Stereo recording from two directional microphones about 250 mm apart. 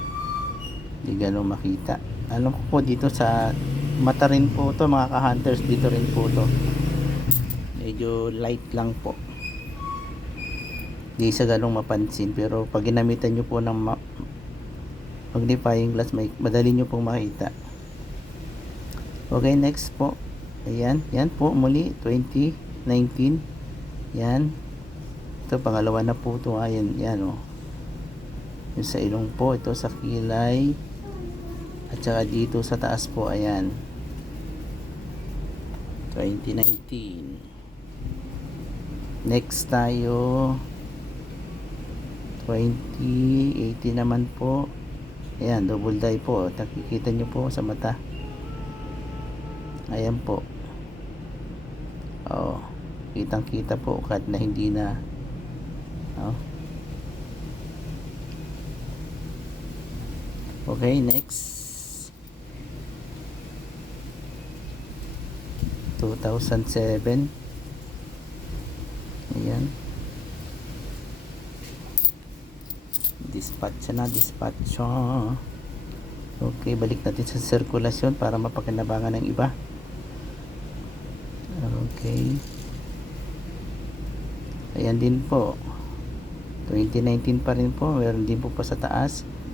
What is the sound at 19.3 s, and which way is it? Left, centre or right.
Speech, centre.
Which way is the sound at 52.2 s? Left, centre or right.
Centre.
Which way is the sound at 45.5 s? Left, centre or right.
Centre.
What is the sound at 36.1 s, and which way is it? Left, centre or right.
Speech, centre.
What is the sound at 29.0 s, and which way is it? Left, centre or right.
A man's voice, centre.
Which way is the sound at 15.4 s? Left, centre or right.
Centre.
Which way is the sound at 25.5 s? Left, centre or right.
Centre.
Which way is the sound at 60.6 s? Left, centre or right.
Centre.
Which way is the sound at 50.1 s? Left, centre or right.
Centre.